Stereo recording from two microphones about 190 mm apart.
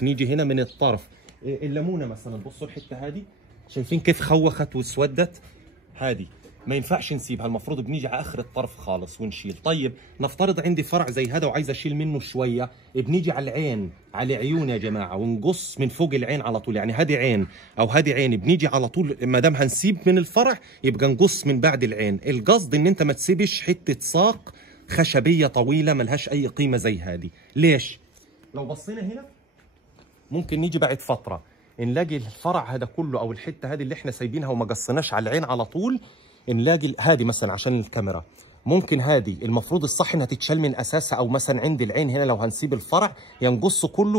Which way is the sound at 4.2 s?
60° right (ahead or behind).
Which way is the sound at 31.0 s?
10° left (ahead or behind).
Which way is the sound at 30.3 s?
30° left (ahead or behind).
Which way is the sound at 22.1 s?
55° right (ahead or behind).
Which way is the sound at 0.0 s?
60° right (ahead or behind).